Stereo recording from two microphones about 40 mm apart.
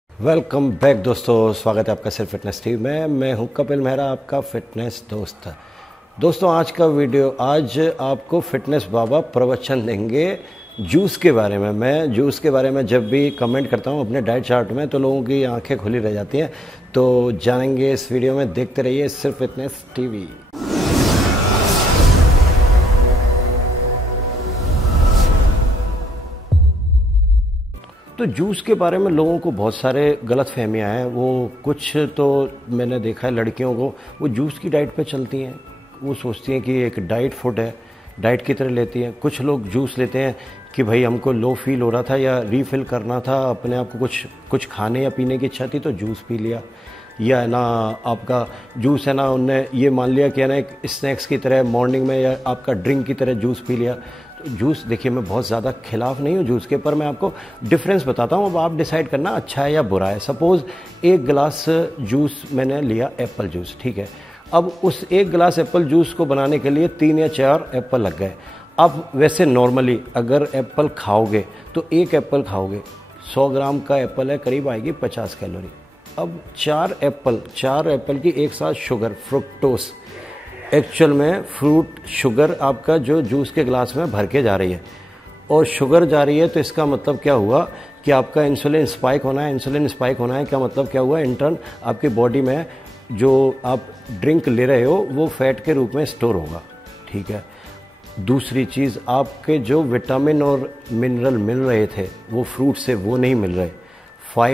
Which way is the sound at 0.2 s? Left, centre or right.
Centre.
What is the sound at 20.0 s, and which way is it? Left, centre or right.
Speech, right.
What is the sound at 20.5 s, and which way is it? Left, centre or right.
Music, centre.